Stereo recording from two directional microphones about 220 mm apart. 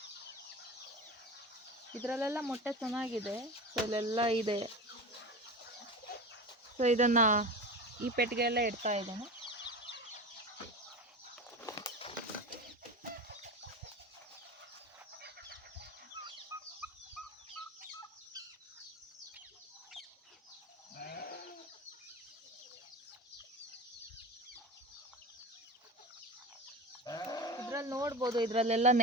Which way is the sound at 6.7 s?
35° right (ahead or behind).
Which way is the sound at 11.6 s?
20° left (ahead or behind).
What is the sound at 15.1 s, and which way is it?
Chicken, 45° right (ahead or behind).